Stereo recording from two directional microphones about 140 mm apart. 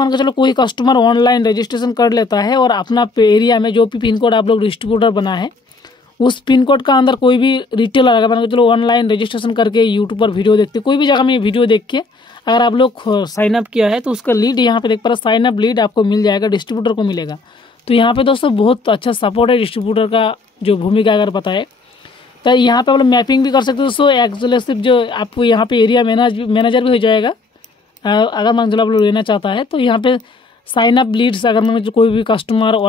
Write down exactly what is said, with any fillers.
मान के चलो कोई कस्टमर ऑनलाइन रजिस्ट्रेशन कर लेता है और अपना एरिया में जो भी पिन कोड आप लोग डिस्ट्रीब्यूटर बना है उस पिन कोड का अंदर कोई भी रिटेलर अगर मान के चलो ऑनलाइन रजिस्ट्रेशन करके यूट्यूब पर वीडियो देखते, कोई भी जगह में वीडियो देख के अगर आप लोग साइन अप किया है तो उसका लीड यहाँ पे देख पा रहे साइन अप लीड आपको मिल जाएगा, डिस्ट्रीब्यूटर को मिलेगा। तो यहाँ पे दोस्तों बहुत अच्छा सपोर्ट है डिस्ट्रीब्यूटर का जो भूमिका अगर बताए तो यहाँ पे आप लोग मैपिंग भी कर सकते हो दोस्तों। एक्सक्लूसिव जो आपको यहाँ पे एरिया मैनेजर भी हो जाएगा अगर मान चलो आप लोग लेना चाहता है। तो यहाँ पे साइन अप लीड्स अगर मान कोई भी कस्टमर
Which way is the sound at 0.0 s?
30° left (ahead or behind).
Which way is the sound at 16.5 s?
30° left (ahead or behind).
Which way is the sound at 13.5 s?
5° right (ahead or behind).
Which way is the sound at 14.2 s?
25° left (ahead or behind).